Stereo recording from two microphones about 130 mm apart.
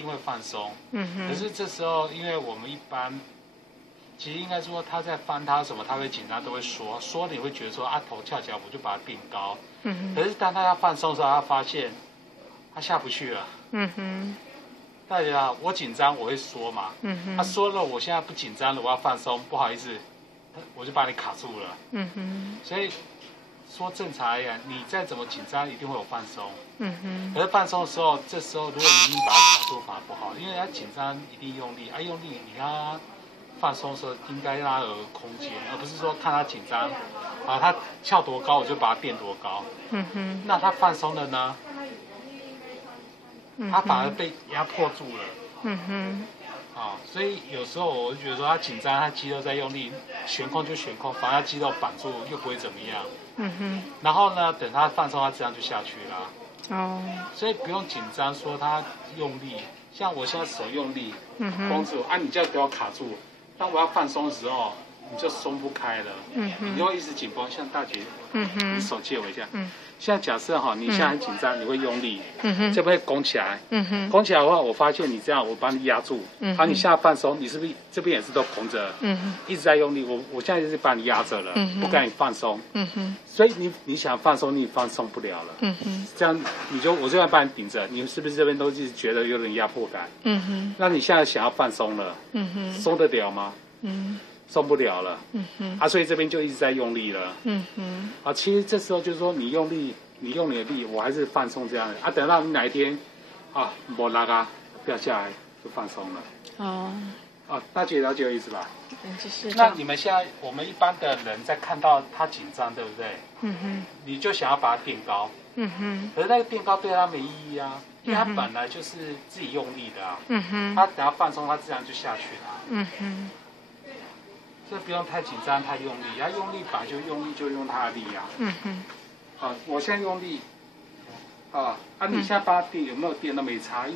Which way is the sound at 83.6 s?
30° left (ahead or behind).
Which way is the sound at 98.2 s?
30° left (ahead or behind).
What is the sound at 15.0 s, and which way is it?
Speech, 5° left (ahead or behind).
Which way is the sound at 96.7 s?
35° left (ahead or behind).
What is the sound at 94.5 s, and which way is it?
A man's voice, 30° left (ahead or behind).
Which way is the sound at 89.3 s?
10° right (ahead or behind).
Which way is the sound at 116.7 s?
10° left (ahead or behind).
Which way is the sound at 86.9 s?
5° right (ahead or behind).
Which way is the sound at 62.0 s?
Centre (ahead or behind).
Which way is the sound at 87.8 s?
35° left (ahead or behind).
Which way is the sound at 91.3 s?
30° left (ahead or behind).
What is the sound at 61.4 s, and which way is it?
A woman's voice, 10° right (ahead or behind).